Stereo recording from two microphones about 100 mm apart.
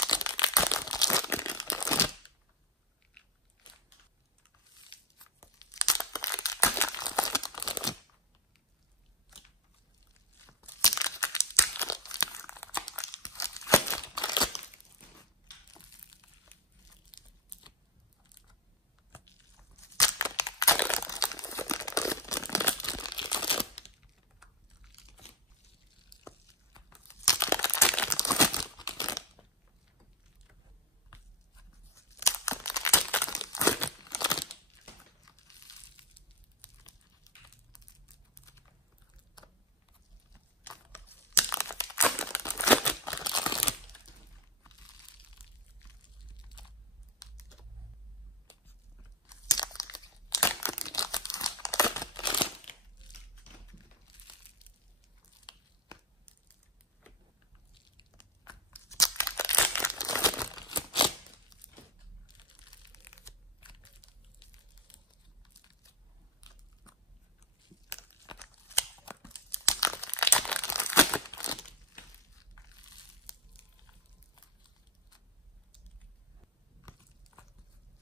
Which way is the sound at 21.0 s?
35° left (ahead or behind).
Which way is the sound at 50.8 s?
35° left (ahead or behind).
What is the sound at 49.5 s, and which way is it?
Crumpling, 40° left (ahead or behind).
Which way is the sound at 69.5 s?
25° left (ahead or behind).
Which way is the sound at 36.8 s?
40° left (ahead or behind).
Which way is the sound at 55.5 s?
45° left (ahead or behind).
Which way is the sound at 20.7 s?
15° left (ahead or behind).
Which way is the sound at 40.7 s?
25° left (ahead or behind).